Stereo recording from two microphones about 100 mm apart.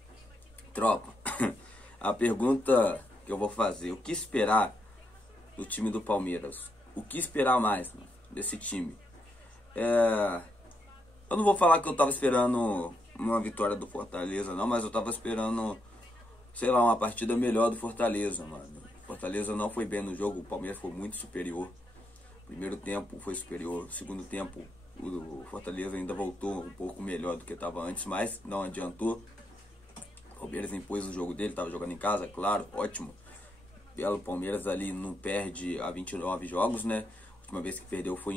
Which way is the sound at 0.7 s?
15° left (ahead or behind).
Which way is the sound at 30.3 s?
15° left (ahead or behind).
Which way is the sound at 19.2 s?
15° left (ahead or behind).